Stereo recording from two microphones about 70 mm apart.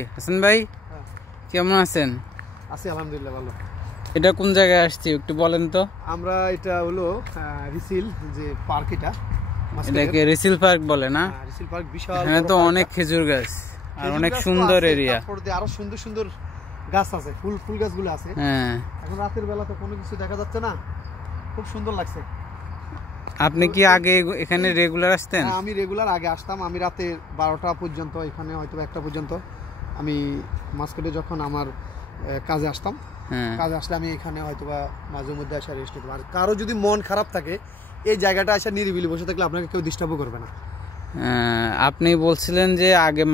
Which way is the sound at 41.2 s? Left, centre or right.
Left.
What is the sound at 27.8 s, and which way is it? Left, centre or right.
Speech, left.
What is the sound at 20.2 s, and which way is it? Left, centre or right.
Speech, left.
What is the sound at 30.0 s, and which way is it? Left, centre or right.
Speech, left.